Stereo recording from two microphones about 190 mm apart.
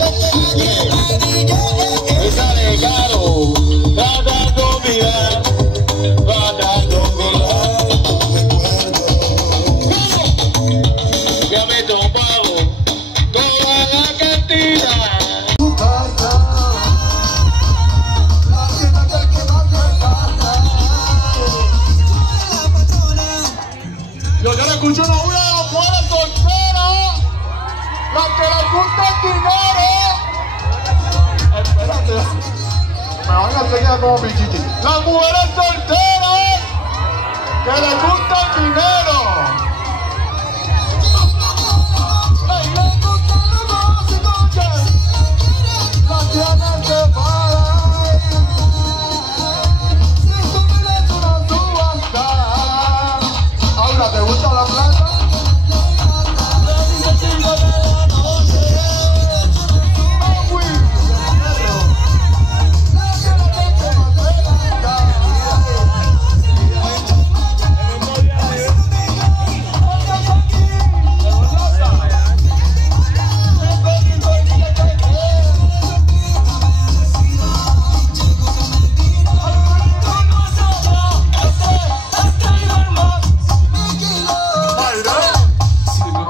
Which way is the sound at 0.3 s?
40° left (ahead or behind).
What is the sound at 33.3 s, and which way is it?
Speech, 25° left (ahead or behind).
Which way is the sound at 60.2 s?
20° left (ahead or behind).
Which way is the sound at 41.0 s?
25° left (ahead or behind).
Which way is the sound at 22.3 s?
50° left (ahead or behind).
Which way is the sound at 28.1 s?
25° left (ahead or behind).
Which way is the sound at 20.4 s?
40° left (ahead or behind).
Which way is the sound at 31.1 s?
25° left (ahead or behind).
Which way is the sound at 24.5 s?
60° left (ahead or behind).